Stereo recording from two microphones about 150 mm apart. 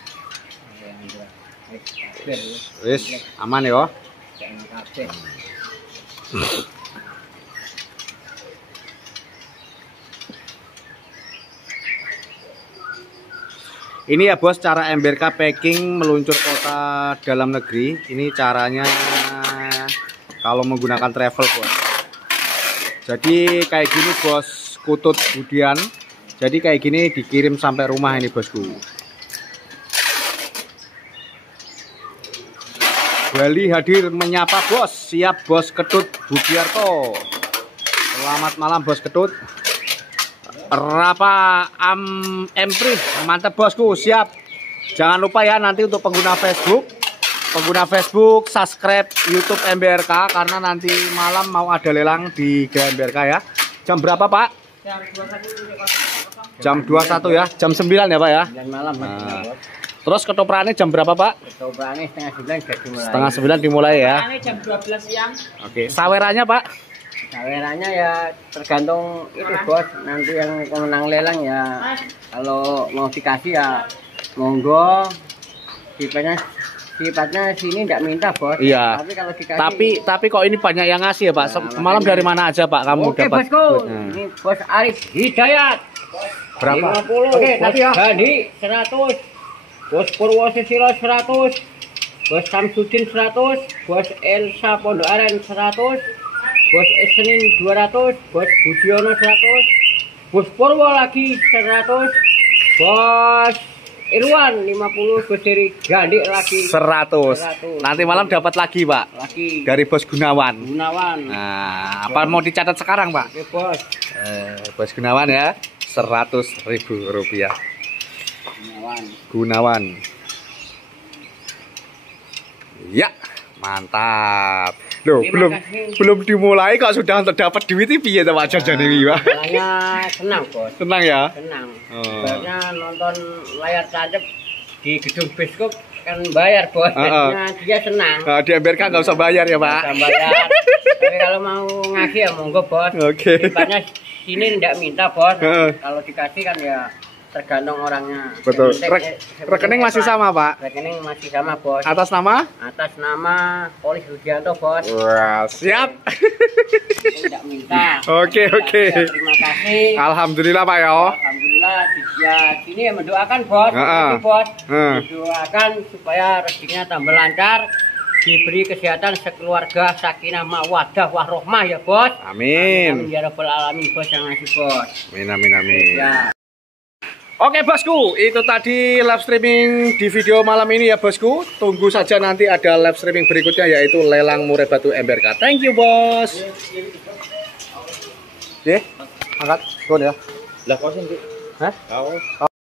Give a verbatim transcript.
Wis, aman ya. Ini ya bos, cara M B R K packing meluncur kota dalam negeri. Ini caranya kalau menggunakan travel bos. Jadi kayak gini bos, Kutut Budian. Jadi kayak gini dikirim sampai rumah ini bosku. Bali hadir menyapa bos. Siap bos Ketut Budiarto. Selamat malam bos Ketut. Rapa am empri, mantap bosku, siap. Jangan lupa ya nanti untuk pengguna Facebook, pengguna Facebook subscribe YouTube M B R K karena nanti malam mau ada lelang di M B R K ya. Jam berapa Pak? Jam dua puluh satu ya, jam sembilan ya Pak ya. Malam. Nah, terus ketopraknya jam berapa Pak? Ketopraknya setengah sembilan dimulai. Setengah sembilan dimulai ya. Jam dua belas siang. Oke, sawerannya Pak? Sawerannya ya tergantung itu bos, nanti yang pemenang lelang ya kalau mau dikasih ya monggo. Sifatnya sifatnya sini tidak minta bos. Iya. Tapi kalau dikasih. Tapi tapi kok ini banyak yang ngasih ya Pak. Nah, malam dari mana aja Pak kamu oke, dapat? Oke bosku. Hmm. Ini bos Arif Hidayat. Berapa? lima puluh. Oke nanti ya. Hadi seratus. Bos Purwosisilo seratus. Bos Samsudin seratus. Bos Elsa Pondok Aren seratus. Bos Senin dua ratus, bos Budiono seratus, bos Purwo lagi seratus, bos Irwan lima puluh, bos dari Gandik lagi seratus. Nanti malam dapat lagi Pak. Lagi. Dari bos Gunawan. Gunawan. Nah, apa bos. Mau dicatat sekarang Pak? Oke bos. Eh, bos Gunawan ya, seratus ribu rupiah. Gunawan. Gunawan. Ya, mantap. Loh, belum kasih. belum dimulai kok sudah dapat duit piye ta Pak Jajan iki, Pak? Senang, Bos. Senang ya? Senang. Oh. Soalnya nonton layar tancap di gedung bioskop kan bayar, Bos. Uh -uh. Nah, dia senang. Uh, di M B R K nggak usah bayar ya, Pak? Nggak usah bayar. Tapi kalau mau ngasih ya monggo, Bos. Oke. Okay. Sifatnya sini enggak minta, Bos. Uh -uh. Kalau dikasih kan ya tergantung orangnya. Betul. Re rekening masih sama Pak? Rekening masih sama Bos. Atas nama? Atas nama Polis Rudianto Bos. Wah siap. Tidak minta. Oke oke. Terima kasih. Alhamdulillah Pak ya. Alhamdulillah ya sini ya mendoakan Bos. Uh -uh. Bos. Uh. Mendoakan supaya rezekinya tambah lancar. Diberi kesehatan sekeluarga, sakinah mawaddah warahmah ya Bos. Amin. Amin ya rabbal alamin Bos yang ngasih Bos. Amin amin amin. Ya. Oke bosku, itu tadi live streaming di video malam ini ya bosku. Tunggu saja nanti ada live streaming berikutnya yaitu lelang murai batu M B R K. Thank you bos. Ye, angkat, turun ya. Lah kosin sih. Hah?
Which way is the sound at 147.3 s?
Centre (ahead or behind).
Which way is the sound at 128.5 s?
Centre (ahead or behind).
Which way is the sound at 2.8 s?
5° left (ahead or behind).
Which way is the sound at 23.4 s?
5° right (ahead or behind).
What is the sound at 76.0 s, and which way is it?
Speech, 10° right (ahead or behind).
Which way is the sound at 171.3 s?
5° left (ahead or behind).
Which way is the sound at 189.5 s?
15° right (ahead or behind).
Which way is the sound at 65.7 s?
10° right (ahead or behind).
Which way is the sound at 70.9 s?
20° right (ahead or behind).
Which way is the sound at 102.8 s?
15° right (ahead or behind).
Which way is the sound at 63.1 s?
10° right (ahead or behind).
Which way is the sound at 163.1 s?
Centre (ahead or behind).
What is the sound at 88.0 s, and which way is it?
Speech, 35° right (ahead or behind).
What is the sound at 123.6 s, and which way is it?
Speech, 15° left (ahead or behind).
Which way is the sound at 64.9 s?
50° left (ahead or behind).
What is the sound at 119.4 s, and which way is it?
Speech, 20° left (ahead or behind).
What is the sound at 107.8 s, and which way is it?
Speech, 10° left (ahead or behind).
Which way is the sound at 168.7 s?
Centre (ahead or behind).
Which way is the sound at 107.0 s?
20° left (ahead or behind).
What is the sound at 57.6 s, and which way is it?
Speech, 20° right (ahead or behind).